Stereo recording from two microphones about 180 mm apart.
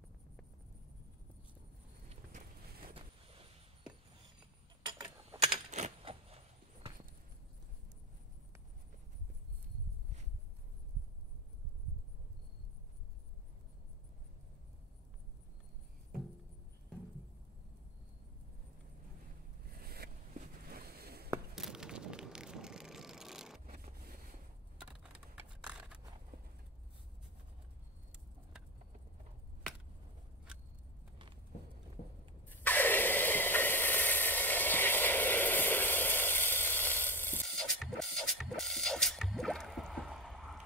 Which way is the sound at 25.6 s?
5° right (ahead or behind).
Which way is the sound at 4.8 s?
20° right (ahead or behind).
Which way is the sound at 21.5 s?
5° right (ahead or behind).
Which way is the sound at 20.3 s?
55° right (ahead or behind).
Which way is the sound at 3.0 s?
30° right (ahead or behind).